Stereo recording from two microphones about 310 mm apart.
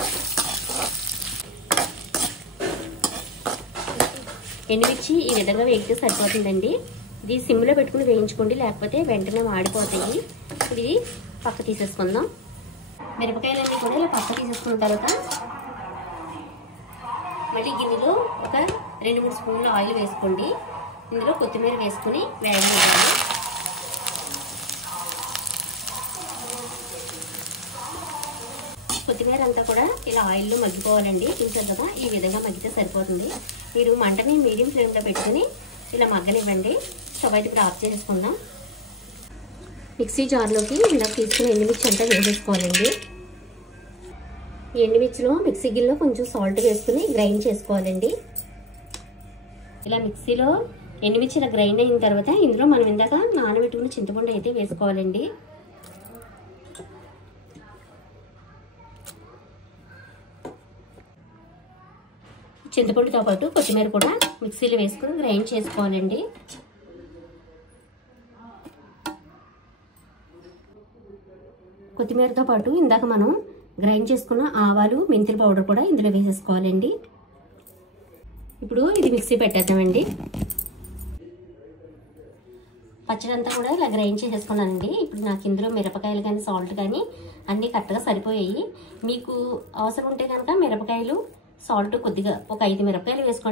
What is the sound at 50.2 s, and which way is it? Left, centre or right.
A woman's voice, left.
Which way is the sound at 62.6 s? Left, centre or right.
Centre.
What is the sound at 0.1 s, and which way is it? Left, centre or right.
Stir, centre.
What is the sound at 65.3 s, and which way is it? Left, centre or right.
Speech, centre.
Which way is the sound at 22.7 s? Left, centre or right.
Centre.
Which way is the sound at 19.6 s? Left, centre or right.
Left.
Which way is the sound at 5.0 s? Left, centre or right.
Centre.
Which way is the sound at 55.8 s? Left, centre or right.
Centre.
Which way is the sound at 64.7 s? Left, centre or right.
Centre.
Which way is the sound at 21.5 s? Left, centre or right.
Left.